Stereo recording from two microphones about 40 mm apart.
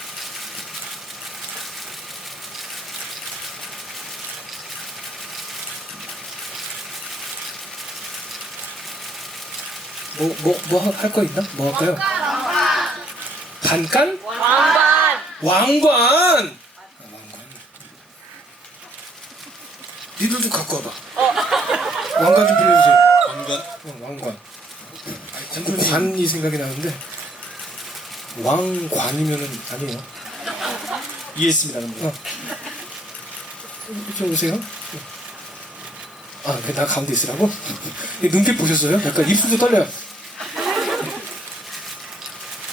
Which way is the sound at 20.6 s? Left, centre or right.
Left.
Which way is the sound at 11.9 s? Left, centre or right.
Centre.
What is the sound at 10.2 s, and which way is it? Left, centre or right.
Speech, centre.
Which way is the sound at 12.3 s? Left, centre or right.
Centre.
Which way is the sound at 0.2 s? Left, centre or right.
Centre.